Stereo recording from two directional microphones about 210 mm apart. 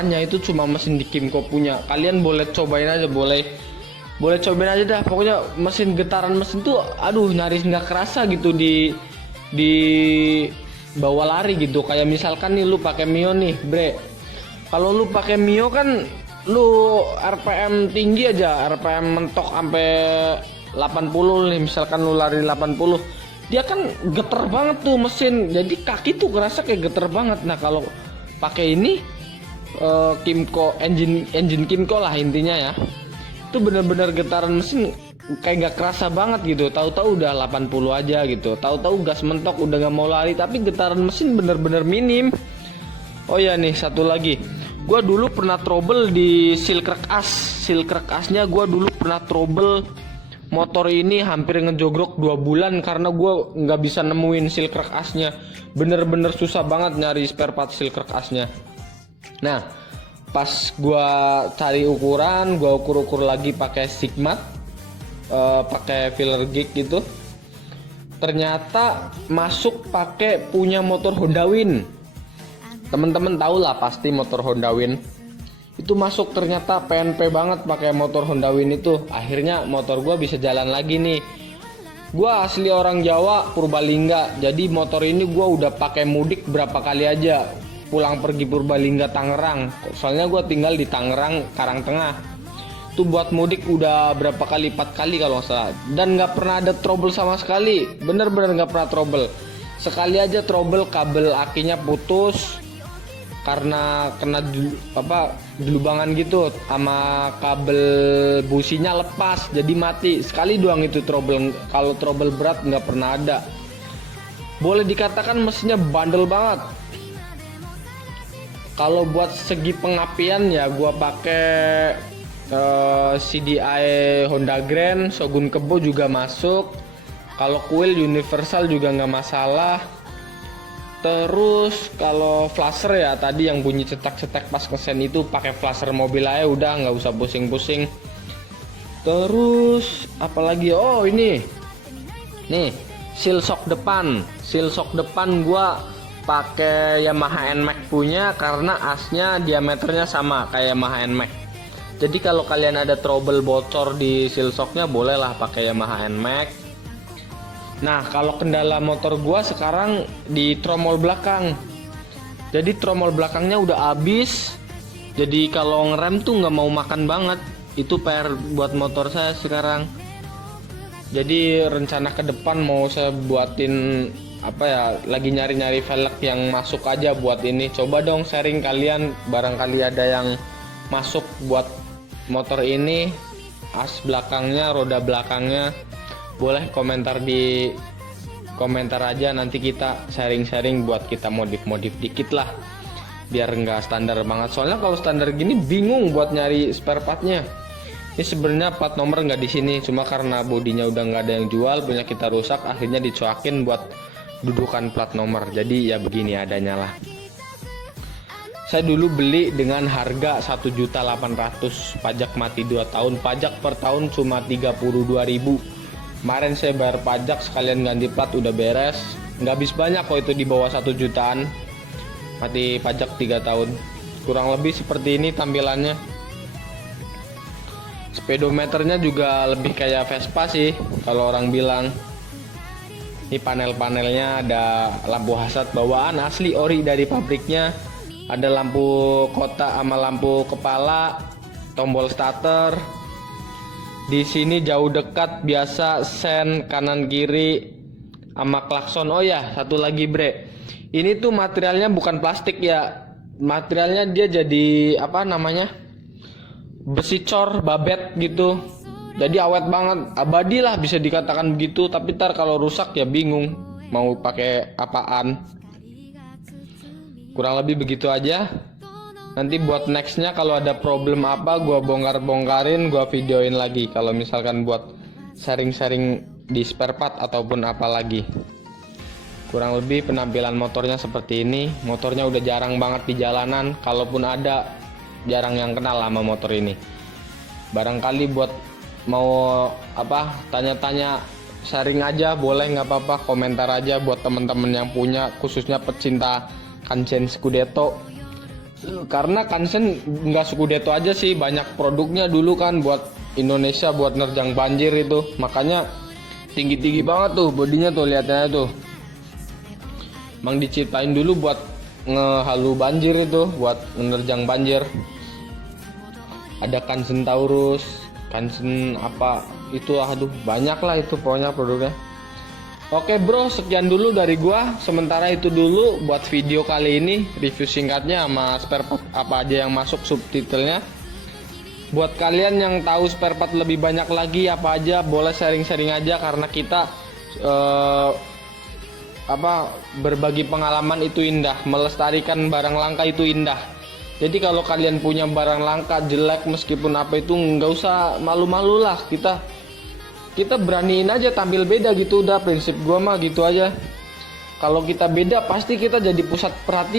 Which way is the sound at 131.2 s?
40° right (ahead or behind).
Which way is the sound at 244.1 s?
30° right (ahead or behind).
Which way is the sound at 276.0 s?
35° right (ahead or behind).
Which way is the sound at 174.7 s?
45° right (ahead or behind).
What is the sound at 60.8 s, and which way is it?
A man's voice, 25° right (ahead or behind).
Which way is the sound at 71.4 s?
30° right (ahead or behind).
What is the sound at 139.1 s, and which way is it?
Speech, 30° right (ahead or behind).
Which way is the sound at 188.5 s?
35° right (ahead or behind).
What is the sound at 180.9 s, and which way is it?
Speech, 30° right (ahead or behind).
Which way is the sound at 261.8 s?
30° right (ahead or behind).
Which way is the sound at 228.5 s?
45° right (ahead or behind).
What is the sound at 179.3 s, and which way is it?
Speech, 15° right (ahead or behind).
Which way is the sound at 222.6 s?
30° right (ahead or behind).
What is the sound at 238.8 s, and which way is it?
A man's voice, 40° right (ahead or behind).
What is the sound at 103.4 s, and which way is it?
Speech, 30° right (ahead or behind).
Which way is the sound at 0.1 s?
40° right (ahead or behind).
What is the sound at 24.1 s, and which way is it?
A man's voice, 25° right (ahead or behind).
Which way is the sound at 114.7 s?
30° right (ahead or behind).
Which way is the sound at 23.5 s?
30° right (ahead or behind).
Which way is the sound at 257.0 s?
30° right (ahead or behind).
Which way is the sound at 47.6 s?
35° right (ahead or behind).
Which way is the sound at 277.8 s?
55° right (ahead or behind).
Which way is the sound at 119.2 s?
35° right (ahead or behind).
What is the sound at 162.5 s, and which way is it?
A man's voice, 35° right (ahead or behind).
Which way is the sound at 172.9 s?
30° right (ahead or behind).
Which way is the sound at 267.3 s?
25° right (ahead or behind).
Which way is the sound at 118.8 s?
30° right (ahead or behind).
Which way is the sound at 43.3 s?
30° right (ahead or behind).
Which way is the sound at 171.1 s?
35° right (ahead or behind).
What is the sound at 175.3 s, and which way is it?
Speech, 30° right (ahead or behind).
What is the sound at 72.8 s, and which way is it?
A man's voice, 20° right (ahead or behind).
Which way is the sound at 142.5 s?
25° right (ahead or behind).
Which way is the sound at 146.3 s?
20° right (ahead or behind).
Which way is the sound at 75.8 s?
25° right (ahead or behind).